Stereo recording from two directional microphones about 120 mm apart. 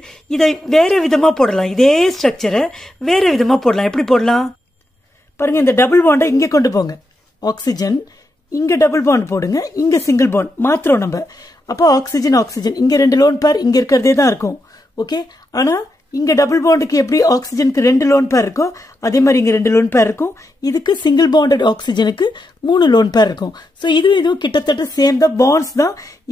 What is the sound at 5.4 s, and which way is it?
Speech, 20° left (ahead or behind).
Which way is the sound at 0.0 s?
5° left (ahead or behind).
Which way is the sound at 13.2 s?
35° left (ahead or behind).